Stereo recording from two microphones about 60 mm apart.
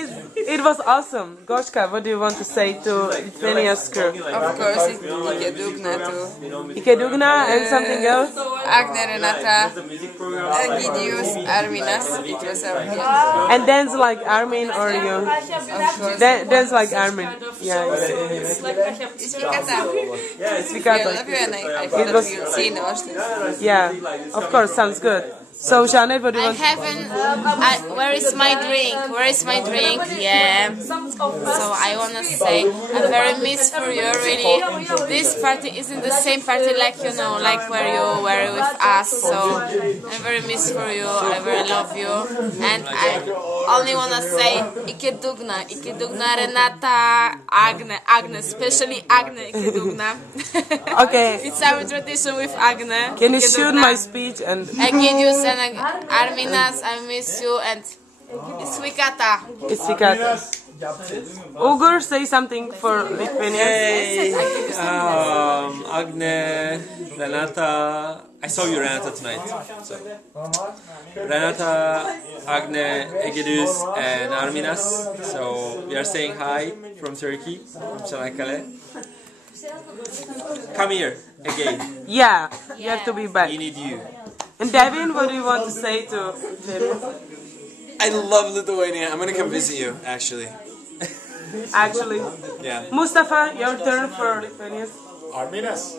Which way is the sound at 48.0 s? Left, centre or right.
Centre.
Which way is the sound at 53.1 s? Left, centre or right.
Right.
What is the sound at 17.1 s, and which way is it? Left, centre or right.
A woman's voice, centre.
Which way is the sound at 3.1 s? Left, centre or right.
Right.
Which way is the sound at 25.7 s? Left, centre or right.
Right.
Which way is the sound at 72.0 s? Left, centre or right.
Centre.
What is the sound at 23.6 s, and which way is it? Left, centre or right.
Speech, centre.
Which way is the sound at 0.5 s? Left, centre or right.
Centre.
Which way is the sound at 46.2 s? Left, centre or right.
Centre.